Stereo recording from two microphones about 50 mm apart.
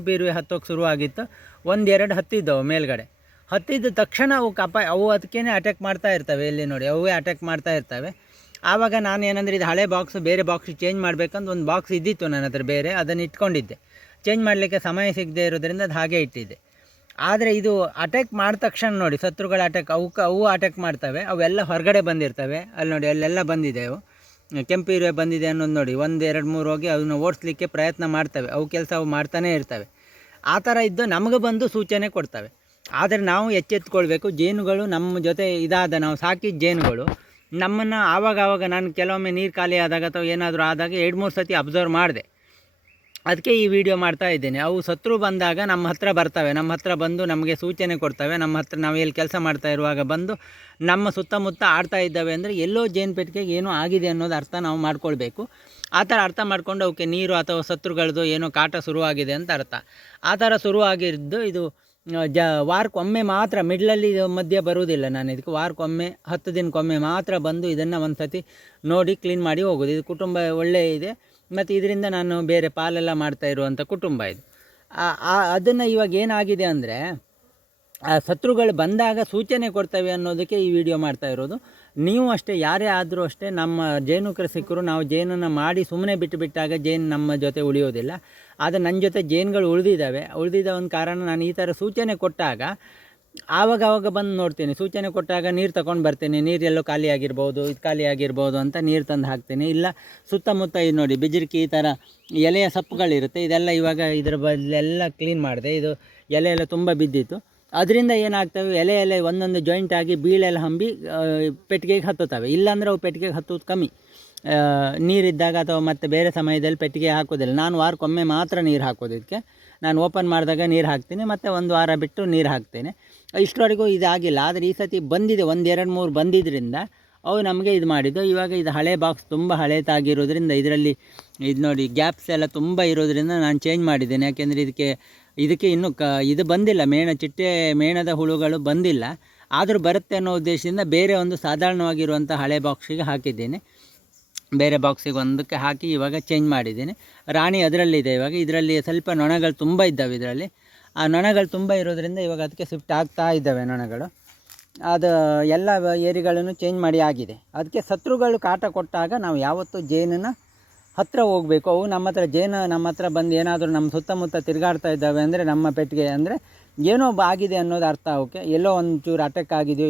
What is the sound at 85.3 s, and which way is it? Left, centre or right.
Speech, right.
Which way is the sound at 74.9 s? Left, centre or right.
Right.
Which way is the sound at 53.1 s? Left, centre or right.
Right.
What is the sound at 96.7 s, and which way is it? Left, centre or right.
Speech, centre.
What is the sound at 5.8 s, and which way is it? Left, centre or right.
Speech, centre.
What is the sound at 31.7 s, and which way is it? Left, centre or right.
Speech, centre.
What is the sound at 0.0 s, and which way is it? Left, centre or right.
A man's voice, left.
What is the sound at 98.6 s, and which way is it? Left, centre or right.
Speech, right.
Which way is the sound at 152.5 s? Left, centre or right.
Centre.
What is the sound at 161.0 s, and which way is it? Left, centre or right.
Speech, right.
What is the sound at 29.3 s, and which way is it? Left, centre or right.
Speech, centre.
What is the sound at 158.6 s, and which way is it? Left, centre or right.
Speech, right.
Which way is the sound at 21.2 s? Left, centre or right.
Left.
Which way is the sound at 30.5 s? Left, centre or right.
Centre.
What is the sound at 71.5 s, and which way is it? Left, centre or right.
Speech, centre.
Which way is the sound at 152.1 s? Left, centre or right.
Centre.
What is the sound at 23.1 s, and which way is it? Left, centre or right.
Speech, centre.